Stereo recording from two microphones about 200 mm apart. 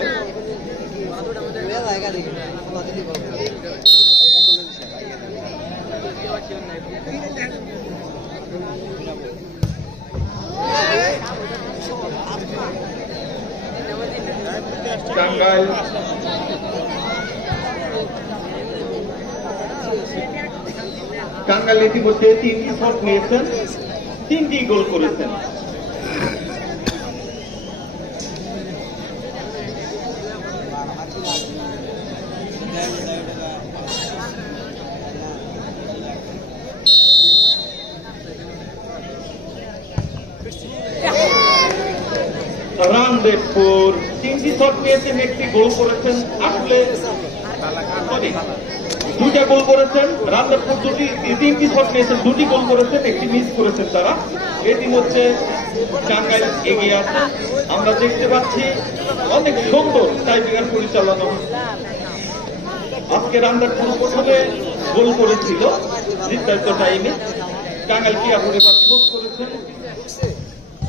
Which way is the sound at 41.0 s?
15° right (ahead or behind).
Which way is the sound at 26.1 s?
Centre (ahead or behind).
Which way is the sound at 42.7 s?
40° left (ahead or behind).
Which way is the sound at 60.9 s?
35° left (ahead or behind).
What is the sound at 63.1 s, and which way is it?
Speech, 35° left (ahead or behind).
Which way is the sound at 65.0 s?
35° left (ahead or behind).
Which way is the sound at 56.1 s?
35° left (ahead or behind).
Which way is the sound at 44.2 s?
35° left (ahead or behind).